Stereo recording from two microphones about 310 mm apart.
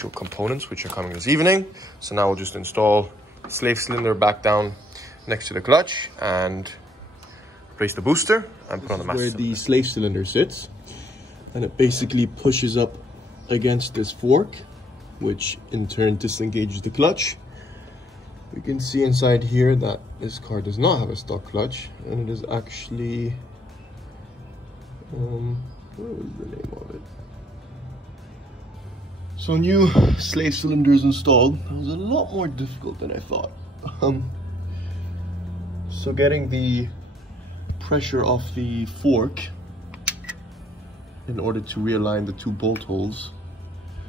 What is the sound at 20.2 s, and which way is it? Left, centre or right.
Speech, left.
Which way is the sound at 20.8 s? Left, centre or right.
Centre.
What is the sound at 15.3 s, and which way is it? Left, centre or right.
Speech, centre.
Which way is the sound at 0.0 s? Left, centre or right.
Centre.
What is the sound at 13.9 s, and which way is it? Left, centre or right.
Speech, centre.